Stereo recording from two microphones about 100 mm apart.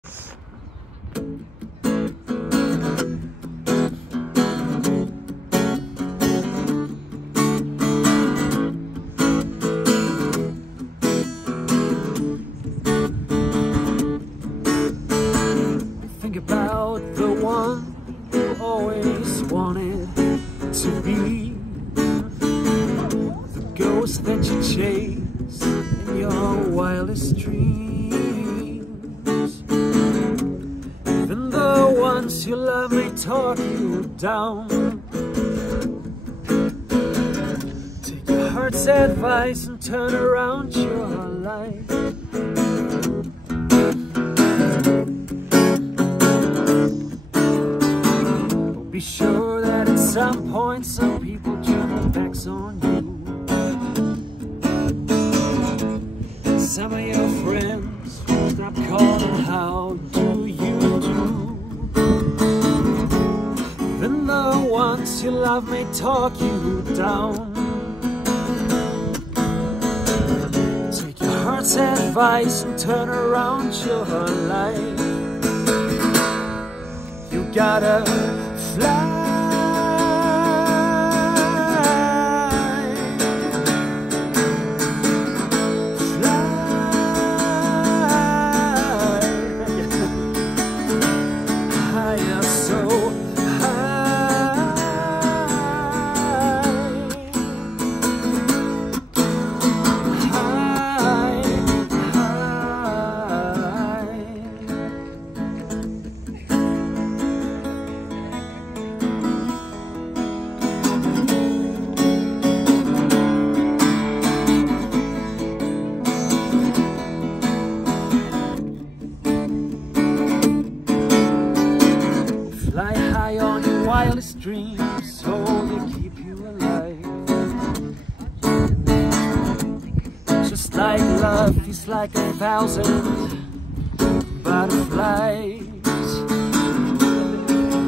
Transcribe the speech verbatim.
Think about the one you always wanted to be, the ghost that you chase in your wildest dreams. Even the ones you love may talk you down, take your heart's advice and turn around your life. Be sure that at some point some people turn their backs on you. Some of your friends will stop calling, how do you do? Then the ones you love may talk you down, take your heart's advice and turn around your life. You gotta fly, fly. Higher, so high. High, high. Fly high on your wildest dreams, so they keep you alive. Just like love is like a thousand butterflies.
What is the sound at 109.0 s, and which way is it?
Music, centre (ahead or behind).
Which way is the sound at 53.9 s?
55° right (ahead or behind).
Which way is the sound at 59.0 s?
90° right.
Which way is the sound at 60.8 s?
5° right (ahead or behind).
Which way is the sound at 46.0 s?
5° right (ahead or behind).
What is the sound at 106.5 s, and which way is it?
Music, 10° right (ahead or behind).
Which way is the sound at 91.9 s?
5° right (ahead or behind).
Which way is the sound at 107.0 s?
5° left (ahead or behind).